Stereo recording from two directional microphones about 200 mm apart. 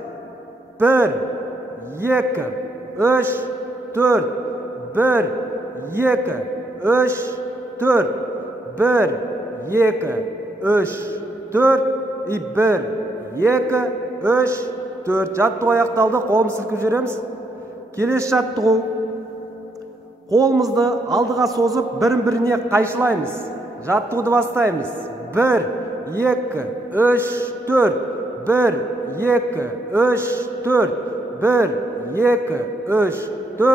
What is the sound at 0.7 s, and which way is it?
A man's voice, 10° right (ahead or behind).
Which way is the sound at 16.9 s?
15° right (ahead or behind).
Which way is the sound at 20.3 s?
20° right (ahead or behind).